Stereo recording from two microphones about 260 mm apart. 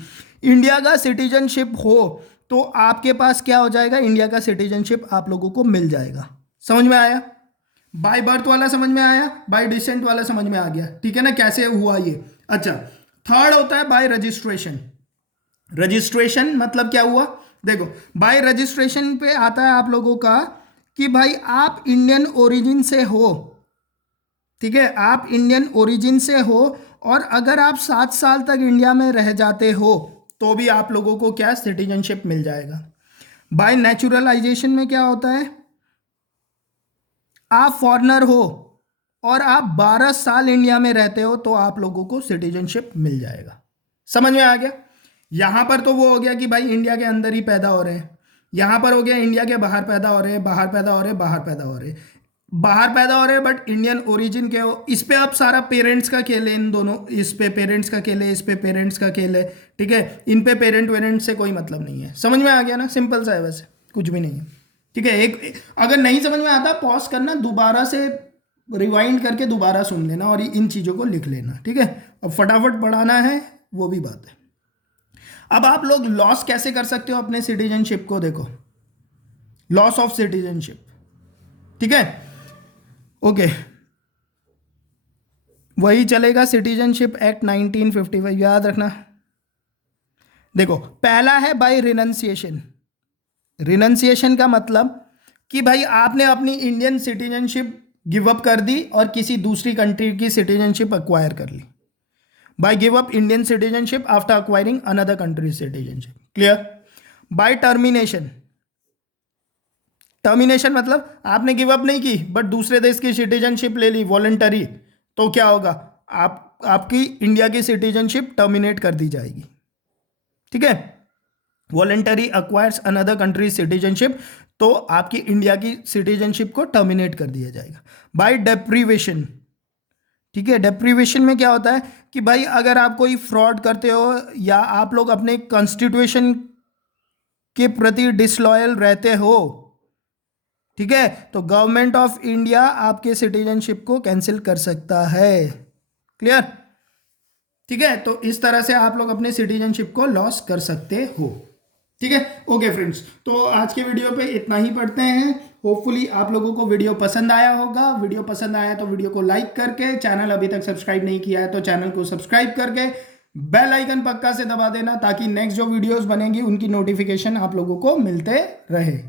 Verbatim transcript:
India का citizenship हो तो आपके पास क्या हो जाएगा, इंडिया का सिटीजनशिप आप लोगों को मिल जाएगा। समझ में आया? बाय बर्थ वाला समझ में आया, बाय डिसेंट वाला समझ में आ गया, ठीक है ना, कैसे हुआ ये। अच्छा, थर्ड होता है बाय रजिस्ट्रेशन। रजिस्ट्रेशन मतलब क्या हुआ, देखो बाय रजिस्ट्रेशन पे आता है आप लोगों का कि भाई आप इंडियन ओरिजिन से हो, ठीक है, आप इंडियन ओरिजिन से हो और अगर आप सात साल तक इंडिया में रह जाते हो तो भी आप लोगों को क्या सिटीजनशिप मिल जाएगा। बाय नेचुरलाइजेशन में क्या होता है, आप फॉरेनर हो और आप बारह साल इंडिया में रहते हो तो आप लोगों को सिटीजनशिप मिल जाएगा। समझ में आ गया? यहां पर तो वो हो गया कि भाई इंडिया के अंदर ही पैदा हो रहे हैं, यहां पर हो गया इंडिया के बाहर पैदा हो रहे हैं, बाहर पैदा हो रहे हैं, बाहर पैदा हो रहे हैं, बाहर पैदा हो रहे हैं बट इंडियन ओरिजिन के हो। इस पे अब सारा पेरेंट्स का खेल है, इन दोनों, इस पे पेरेंट्स का खेल है, इस पे पेरेंट्स का खेल है, ठीक है, इन पे पेरेंट वेरेंट से कोई मतलब नहीं है। समझ में आ गया ना? सिंपल सा है, वैसे कुछ भी नहीं है, ठीक है। एक अगर नहीं समझ में आता पॉज करना, दोबारा से रिवाइंड करके दोबारा सुन लेना और इन चीज़ों को लिख लेना, ठीक है। अब फटाफट पढ़ाना है वो भी बात है। अब आप लोग लॉस कैसे कर सकते हो अपने सिटीजनशिप को, देखो लॉस ऑफ सिटीजनशिप, ठीक है, ओके okay. वही चलेगा citizenship act nineteen fifty five, याद रखना। देखो पहला है बाय रिनंसिएशन। रिनंसिएशन का मतलब कि भाई आपने अपनी इंडियन सिटीजनशिप गिव अप कर दी और किसी दूसरी कंट्री की सिटीजनशिप अक्वायर कर ली। Bye give up Indian citizenship after acquiring another country citizenship, clear. Bye termination, termination मतलब आपने गिव अप नहीं की बट दूसरे देश की सिटीजनशिप ले ली वॉलंटरी, तो क्या होगा, आप आपकी इंडिया की सिटीजनशिप टर्मिनेट कर दी जाएगी, ठीक है। Voluntary acquires another country citizenship, तो आपकी इंडिया की सिटीजनशिप को टर्मिनेट कर दिया जाएगा। बाय डेप्रीवेशन, ठीक है। डेप्रीवेशन में क्या होता है कि भाई अगर आप कोई फ्रॉड करते हो या आप लोग अपने कॉन्स्टिट्यूशन के प्रति डिसलॉयल रहते हो, ठीक है, तो गवर्नमेंट ऑफ इंडिया आपके सिटीजनशिप को कैंसिल कर सकता है, क्लियर, ठीक है। तो इस तरह से आप लोग अपने सिटीजनशिप को लॉस कर सकते हो, ठीक है। ओके फ्रेंड्स, तो आज के वीडियो पे इतना ही पढ़ते हैं। होपफुली आप लोगों को वीडियो पसंद आया होगा। वीडियो पसंद आया तो वीडियो को लाइक करके, चैनल अभी तक सब्सक्राइब नहीं किया है तो चैनल को सब्सक्राइब करके बेल आइकन पक्का से दबा देना ताकि नेक्स्ट जो वीडियोस बनेंगी उनकी नोटिफिकेशन आप लोगों को मिलते रहे।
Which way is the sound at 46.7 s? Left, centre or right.
Left.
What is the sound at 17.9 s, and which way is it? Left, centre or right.
A man's voice, left.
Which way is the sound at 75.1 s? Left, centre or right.
Left.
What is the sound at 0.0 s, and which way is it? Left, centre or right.
Speech, left.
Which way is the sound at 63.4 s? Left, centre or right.
Left.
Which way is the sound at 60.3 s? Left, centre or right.
Left.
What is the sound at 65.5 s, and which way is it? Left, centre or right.
A woman's voice, left.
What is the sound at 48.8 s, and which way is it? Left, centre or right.
Speech, left.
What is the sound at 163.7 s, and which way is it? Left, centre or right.
A woman's voice, left.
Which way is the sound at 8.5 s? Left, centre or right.
Left.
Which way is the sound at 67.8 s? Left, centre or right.
Left.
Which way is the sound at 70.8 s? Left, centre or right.
Left.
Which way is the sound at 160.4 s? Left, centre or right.
Left.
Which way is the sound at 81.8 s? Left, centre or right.
Left.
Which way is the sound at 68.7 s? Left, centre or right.
Left.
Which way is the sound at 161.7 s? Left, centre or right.
Left.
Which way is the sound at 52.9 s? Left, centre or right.
Left.